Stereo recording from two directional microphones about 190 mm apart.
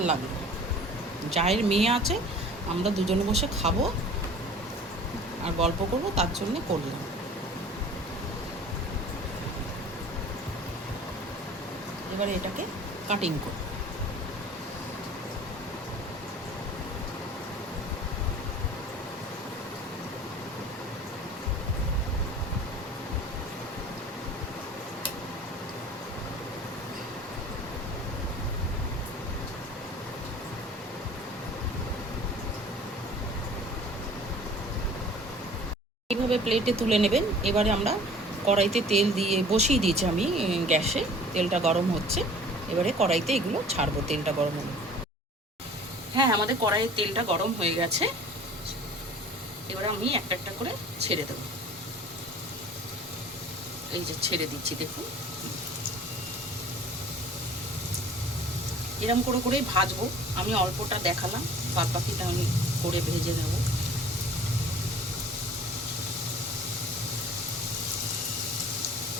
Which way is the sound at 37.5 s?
35° right (ahead or behind).